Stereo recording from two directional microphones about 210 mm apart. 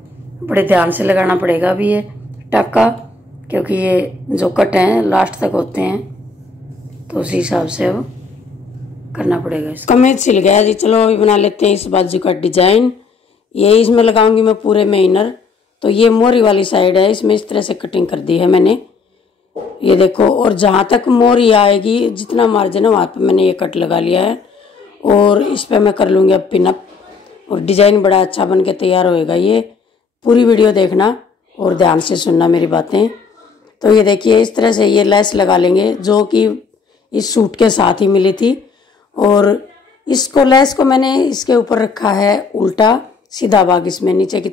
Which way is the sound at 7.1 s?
5° right (ahead or behind).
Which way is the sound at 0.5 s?
10° right (ahead or behind).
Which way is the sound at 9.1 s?
5° right (ahead or behind).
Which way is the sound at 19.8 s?
25° left (ahead or behind).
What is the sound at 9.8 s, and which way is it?
Speech, 35° left (ahead or behind).